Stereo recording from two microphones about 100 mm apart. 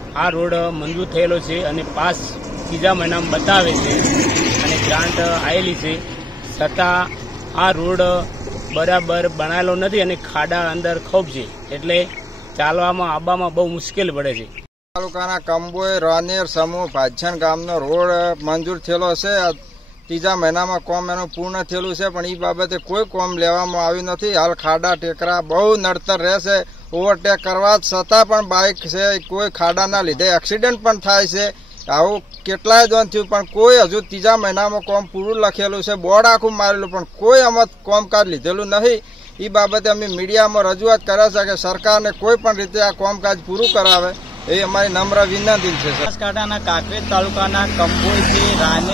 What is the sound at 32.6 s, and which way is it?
Speech, 10° right (ahead or behind).